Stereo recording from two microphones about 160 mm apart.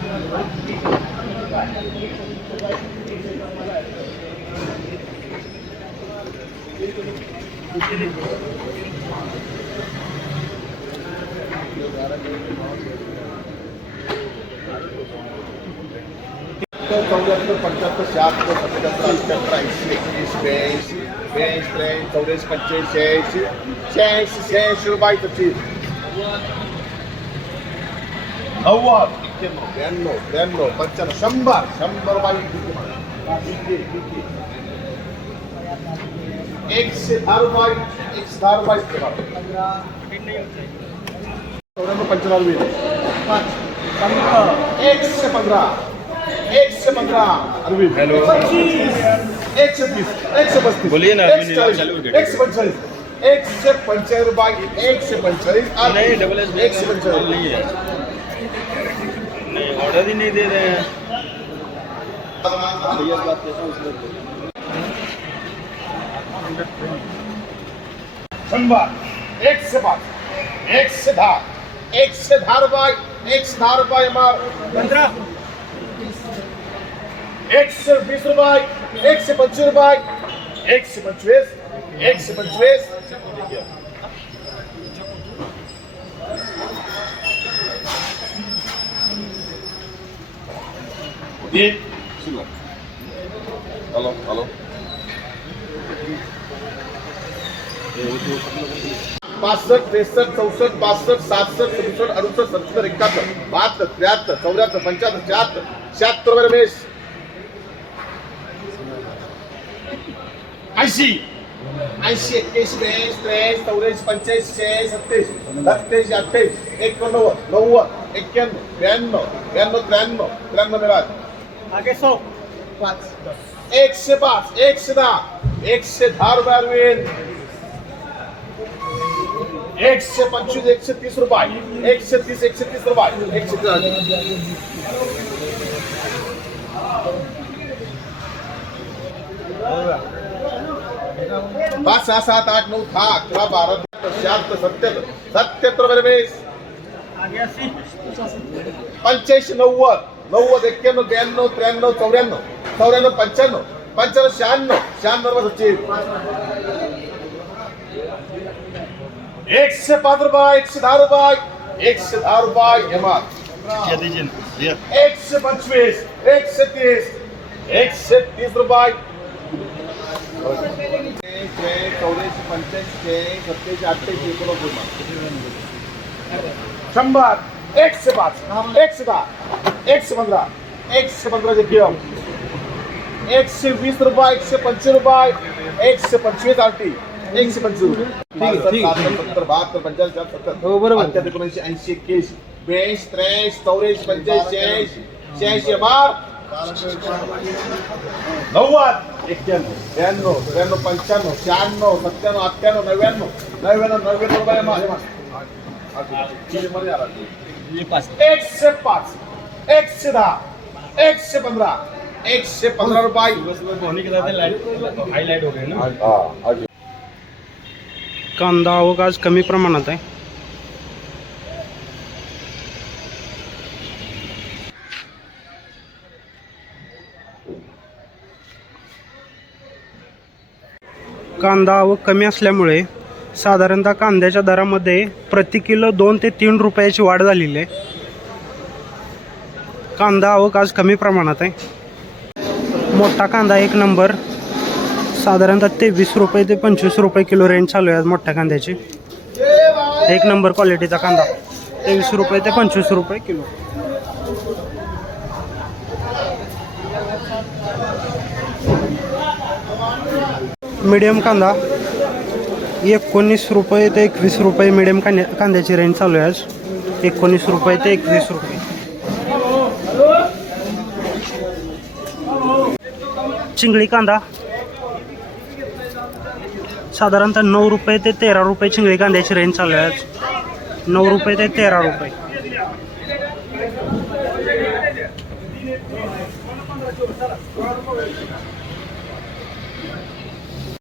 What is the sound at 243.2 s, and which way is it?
Speech, 10° left (ahead or behind).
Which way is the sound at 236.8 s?
15° right (ahead or behind).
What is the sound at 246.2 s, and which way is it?
Speech, centre (ahead or behind).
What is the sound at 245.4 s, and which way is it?
Speech, 5° left (ahead or behind).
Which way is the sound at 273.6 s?
20° right (ahead or behind).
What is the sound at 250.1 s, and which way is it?
Speech, centre (ahead or behind).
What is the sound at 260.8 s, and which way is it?
Speech, centre (ahead or behind).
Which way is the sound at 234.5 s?
Centre (ahead or behind).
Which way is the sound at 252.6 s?
15° right (ahead or behind).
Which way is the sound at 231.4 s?
10° right (ahead or behind).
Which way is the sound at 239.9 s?
5° right (ahead or behind).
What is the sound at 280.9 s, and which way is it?
Speech, centre (ahead or behind).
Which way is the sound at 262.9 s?
Centre (ahead or behind).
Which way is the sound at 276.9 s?
5° right (ahead or behind).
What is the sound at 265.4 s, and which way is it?
Speech, 20° right (ahead or behind).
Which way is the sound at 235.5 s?
10° right (ahead or behind).